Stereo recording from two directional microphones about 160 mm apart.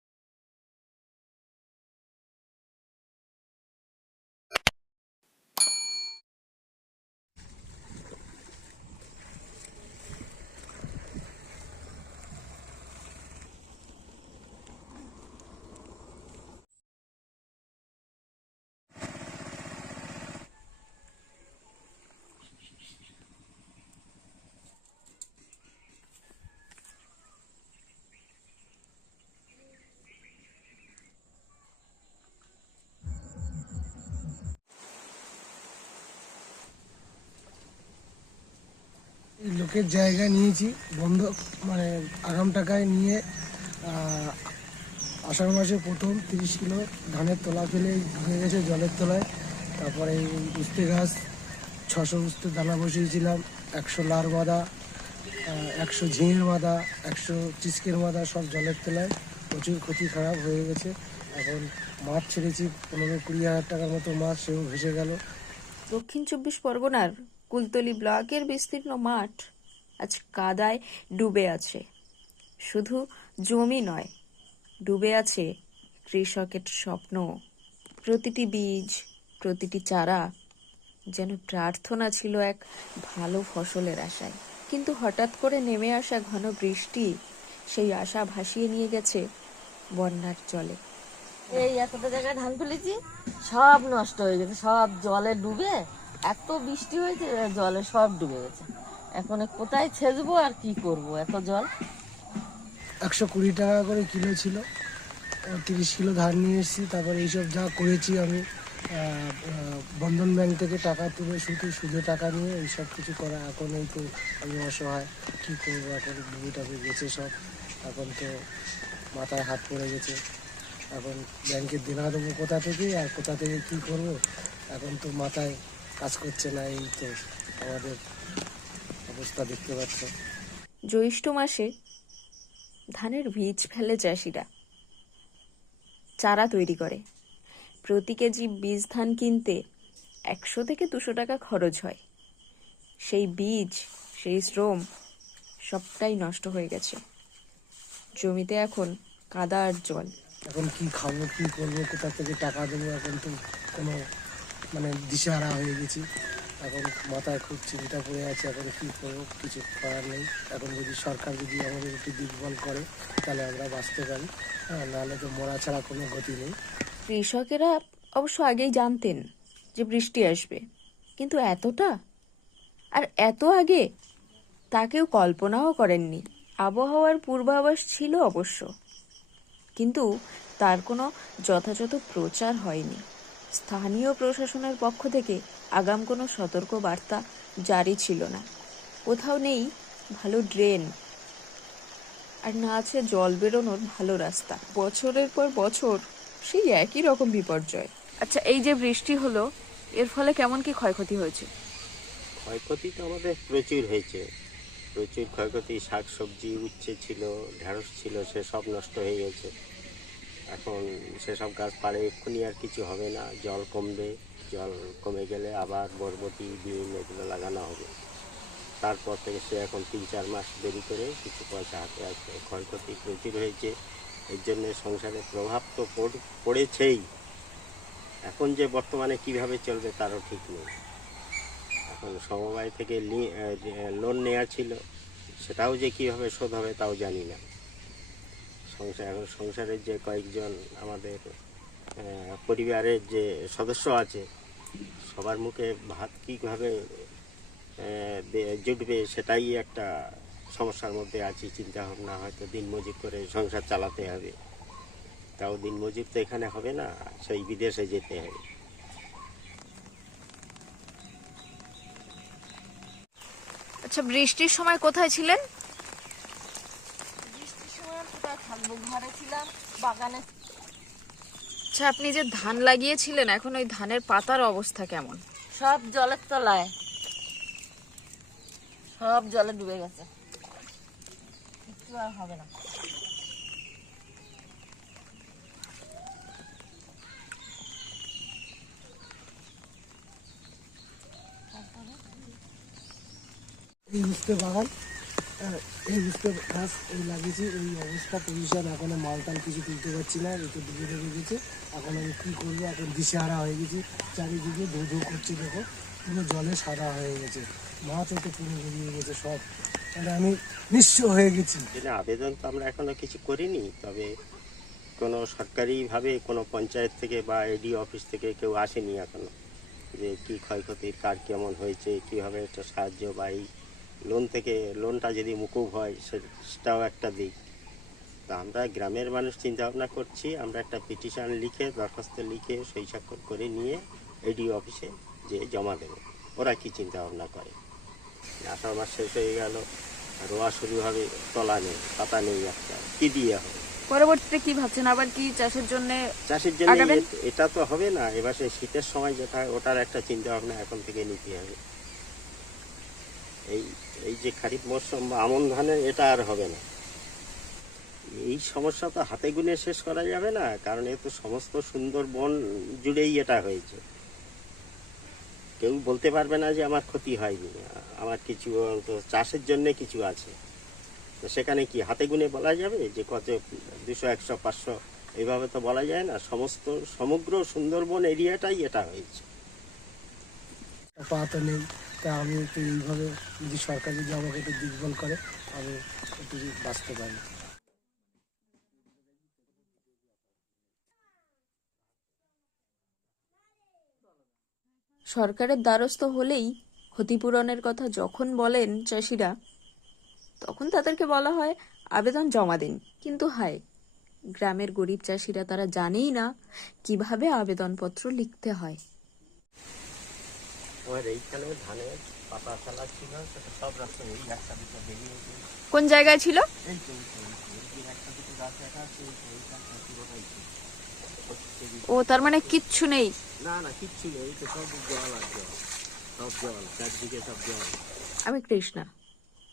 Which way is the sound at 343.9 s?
20° right (ahead or behind).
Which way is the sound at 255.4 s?
15° right (ahead or behind).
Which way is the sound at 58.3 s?
10° right (ahead or behind).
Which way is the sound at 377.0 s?
10° right (ahead or behind).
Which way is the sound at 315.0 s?
15° right (ahead or behind).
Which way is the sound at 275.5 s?
10° right (ahead or behind).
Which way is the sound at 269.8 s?
Centre (ahead or behind).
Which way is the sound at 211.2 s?
20° right (ahead or behind).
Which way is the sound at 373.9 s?
15° right (ahead or behind).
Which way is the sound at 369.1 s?
15° right (ahead or behind).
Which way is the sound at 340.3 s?
30° right (ahead or behind).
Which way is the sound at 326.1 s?
10° right (ahead or behind).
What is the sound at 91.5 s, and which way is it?
Speech, centre (ahead or behind).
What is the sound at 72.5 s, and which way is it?
Speech, 15° left (ahead or behind).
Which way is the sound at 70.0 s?
20° left (ahead or behind).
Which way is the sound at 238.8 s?
25° right (ahead or behind).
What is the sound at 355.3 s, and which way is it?
Speech, 15° right (ahead or behind).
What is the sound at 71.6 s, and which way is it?
Cricket, 15° left (ahead or behind).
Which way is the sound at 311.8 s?
15° right (ahead or behind).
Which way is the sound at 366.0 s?
10° right (ahead or behind).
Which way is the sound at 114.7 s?
Centre (ahead or behind).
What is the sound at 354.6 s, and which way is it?
Speech, 30° right (ahead or behind).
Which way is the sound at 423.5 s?
25° right (ahead or behind).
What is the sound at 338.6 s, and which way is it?
Speech, 25° right (ahead or behind).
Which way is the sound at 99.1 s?
5° left (ahead or behind).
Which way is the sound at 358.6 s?
10° right (ahead or behind).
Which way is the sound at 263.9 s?
5° left (ahead or behind).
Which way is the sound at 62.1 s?
5° left (ahead or behind).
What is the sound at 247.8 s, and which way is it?
Speech, 15° right (ahead or behind).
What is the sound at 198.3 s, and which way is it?
Speech, 10° right (ahead or behind).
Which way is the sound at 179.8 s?
15° left (ahead or behind).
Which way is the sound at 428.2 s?
15° left (ahead or behind).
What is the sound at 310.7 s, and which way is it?
Speech, 15° left (ahead or behind).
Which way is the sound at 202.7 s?
20° right (ahead or behind).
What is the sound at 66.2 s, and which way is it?
Speech, 20° left (ahead or behind).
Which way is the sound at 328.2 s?
20° right (ahead or behind).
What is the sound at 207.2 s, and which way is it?
Speech, 25° right (ahead or behind).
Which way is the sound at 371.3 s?
15° right (ahead or behind).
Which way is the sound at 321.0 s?
25° right (ahead or behind).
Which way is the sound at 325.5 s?
25° right (ahead or behind).